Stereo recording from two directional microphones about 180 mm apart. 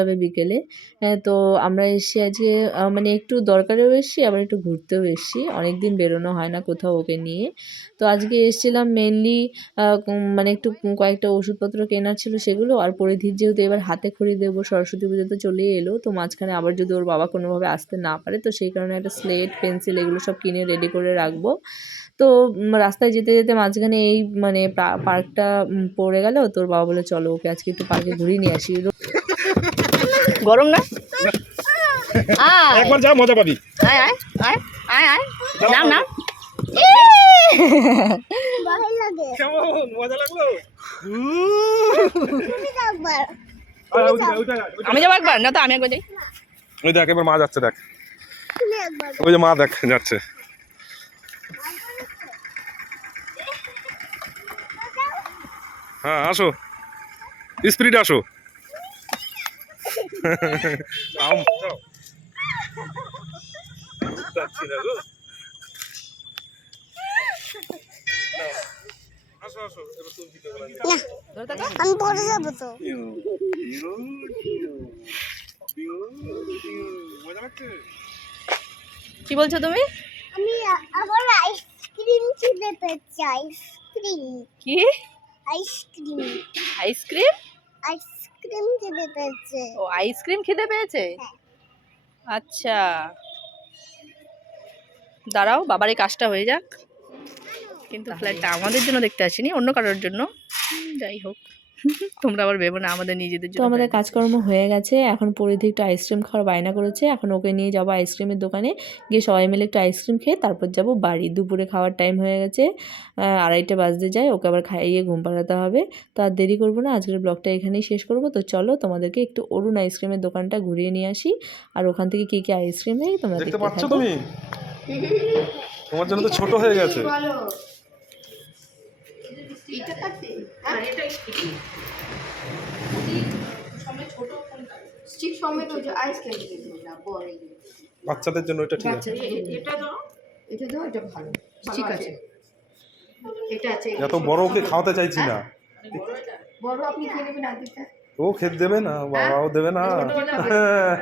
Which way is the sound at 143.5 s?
10° right (ahead or behind).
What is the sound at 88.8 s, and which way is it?
Speech, 10° left (ahead or behind).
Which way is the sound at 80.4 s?
15° left (ahead or behind).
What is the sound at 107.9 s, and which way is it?
A woman's voice, 30° right (ahead or behind).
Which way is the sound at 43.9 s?
20° left (ahead or behind).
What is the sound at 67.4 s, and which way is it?
Giggle, 10° left (ahead or behind).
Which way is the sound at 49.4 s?
10° left (ahead or behind).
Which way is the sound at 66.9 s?
5° right (ahead or behind).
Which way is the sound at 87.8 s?
15° left (ahead or behind).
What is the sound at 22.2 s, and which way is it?
A woman's voice, 20° right (ahead or behind).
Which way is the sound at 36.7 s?
15° left (ahead or behind).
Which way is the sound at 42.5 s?
15° left (ahead or behind).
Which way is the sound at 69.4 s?
10° left (ahead or behind).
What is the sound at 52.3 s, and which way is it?
Music, 45° right (ahead or behind).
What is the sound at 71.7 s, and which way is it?
Speech, 20° left (ahead or behind).